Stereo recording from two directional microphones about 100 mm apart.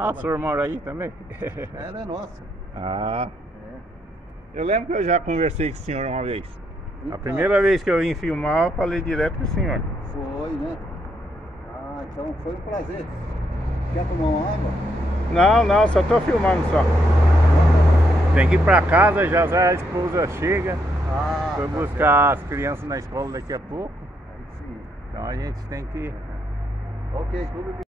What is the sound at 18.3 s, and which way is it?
Speech, 10° right (ahead or behind).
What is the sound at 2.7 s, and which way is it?
Speech, 60° right (ahead or behind).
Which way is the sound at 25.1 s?
35° right (ahead or behind).